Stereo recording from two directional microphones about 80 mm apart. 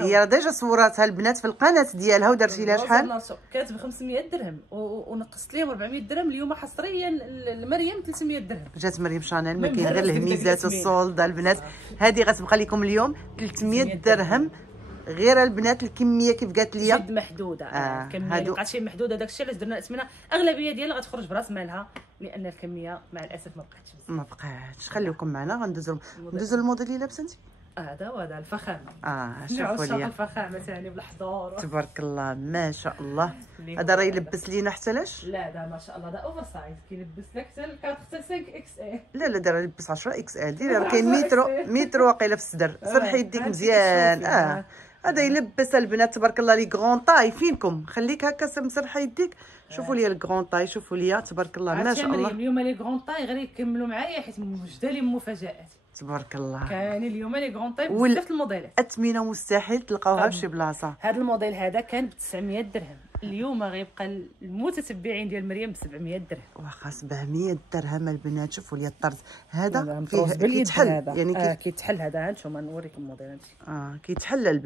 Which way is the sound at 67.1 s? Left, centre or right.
Right.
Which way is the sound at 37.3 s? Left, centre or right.
Centre.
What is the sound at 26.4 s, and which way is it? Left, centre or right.
Speech, right.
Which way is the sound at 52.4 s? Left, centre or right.
Centre.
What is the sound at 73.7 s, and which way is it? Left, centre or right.
A woman's voice, centre.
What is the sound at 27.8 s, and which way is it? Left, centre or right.
A woman's voice, right.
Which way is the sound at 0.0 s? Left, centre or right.
Right.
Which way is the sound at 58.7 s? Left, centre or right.
Right.